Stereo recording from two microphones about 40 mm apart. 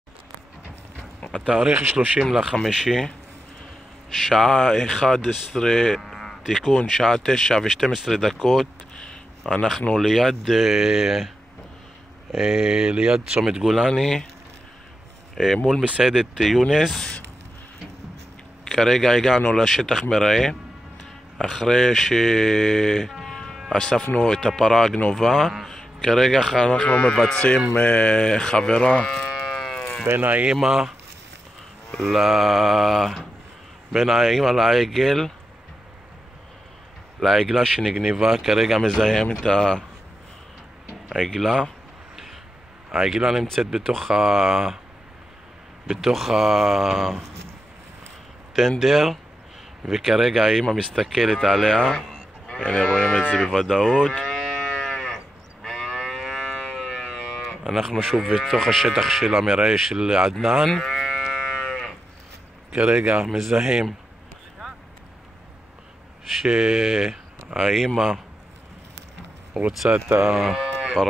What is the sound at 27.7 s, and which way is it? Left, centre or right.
Moo, left.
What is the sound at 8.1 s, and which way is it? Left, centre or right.
Speech, centre.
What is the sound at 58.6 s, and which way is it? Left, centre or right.
Speech, centre.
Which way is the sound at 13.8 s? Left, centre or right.
Centre.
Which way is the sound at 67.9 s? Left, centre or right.
Centre.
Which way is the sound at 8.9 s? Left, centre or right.
Left.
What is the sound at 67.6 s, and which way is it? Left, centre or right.
Speech, centre.